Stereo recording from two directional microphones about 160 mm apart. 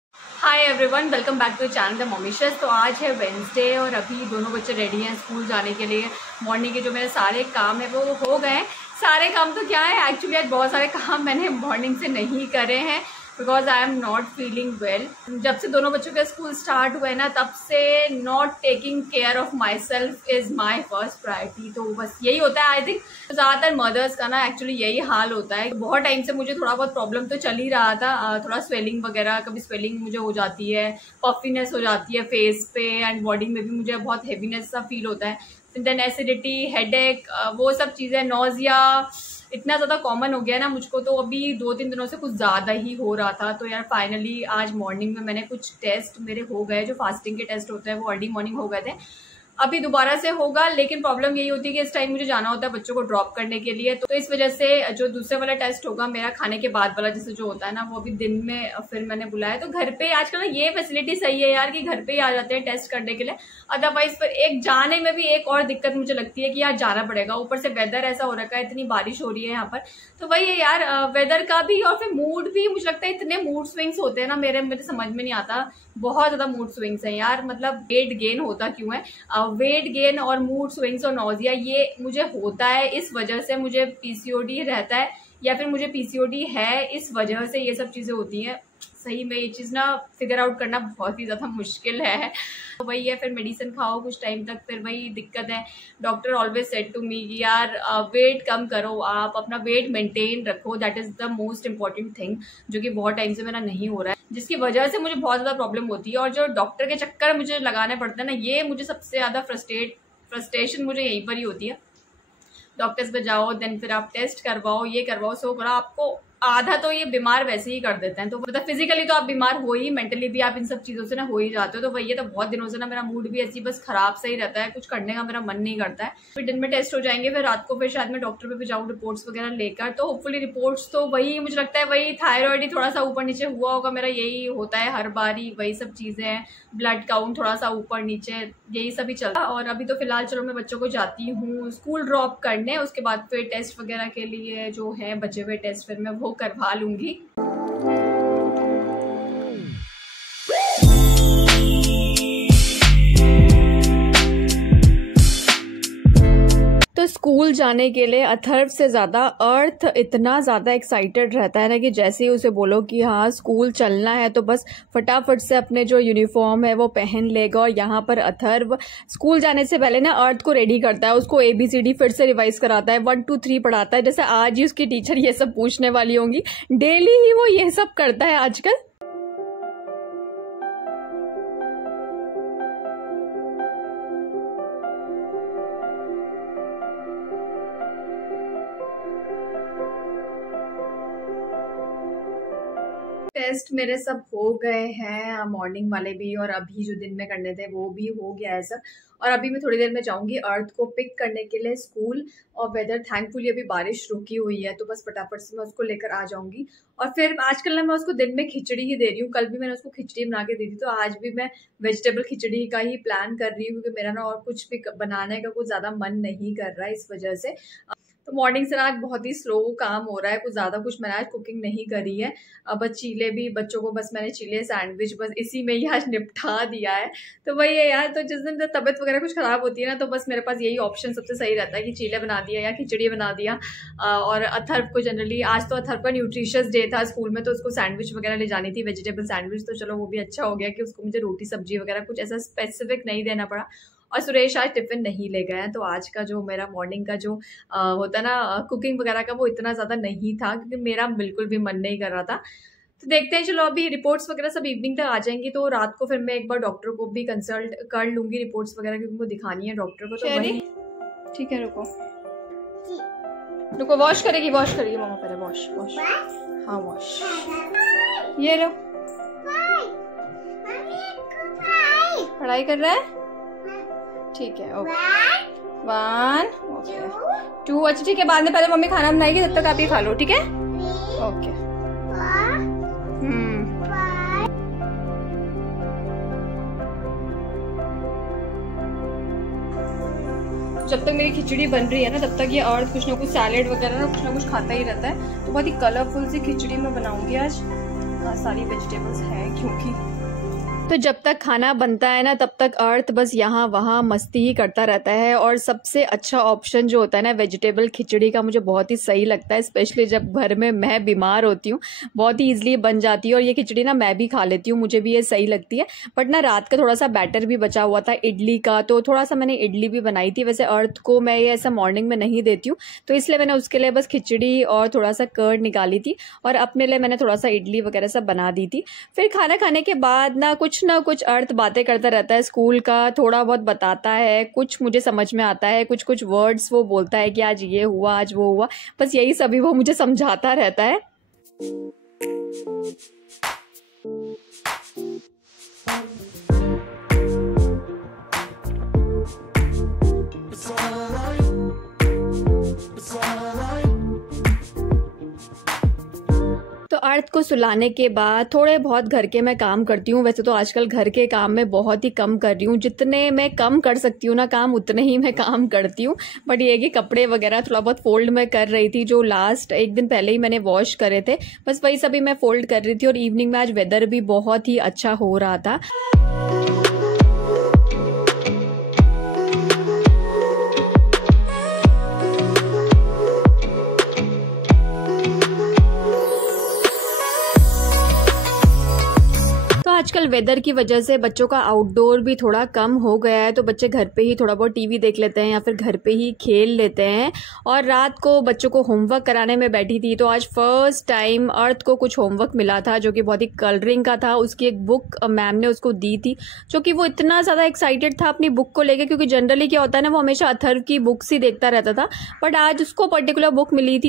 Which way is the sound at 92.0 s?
10° left (ahead or behind).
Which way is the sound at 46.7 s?
10° left (ahead or behind).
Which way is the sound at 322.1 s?
35° right (ahead or behind).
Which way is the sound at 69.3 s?
10° left (ahead or behind).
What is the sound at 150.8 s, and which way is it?
Music, centre (ahead or behind).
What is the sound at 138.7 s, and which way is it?
A woman's voice, 10° left (ahead or behind).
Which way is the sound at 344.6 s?
Centre (ahead or behind).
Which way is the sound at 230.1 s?
5° left (ahead or behind).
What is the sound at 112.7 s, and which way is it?
Speech, 5° left (ahead or behind).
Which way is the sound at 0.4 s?
10° left (ahead or behind).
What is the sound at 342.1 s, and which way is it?
Music, 5° right (ahead or behind).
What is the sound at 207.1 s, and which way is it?
A woman's voice, 10° left (ahead or behind).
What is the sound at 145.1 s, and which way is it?
A woman's voice, 10° left (ahead or behind).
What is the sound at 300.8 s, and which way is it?
A woman's voice, 40° right (ahead or behind).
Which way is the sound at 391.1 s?
35° right (ahead or behind).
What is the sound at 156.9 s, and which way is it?
A woman's voice, 35° right (ahead or behind).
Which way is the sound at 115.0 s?
Centre (ahead or behind).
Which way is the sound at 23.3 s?
5° left (ahead or behind).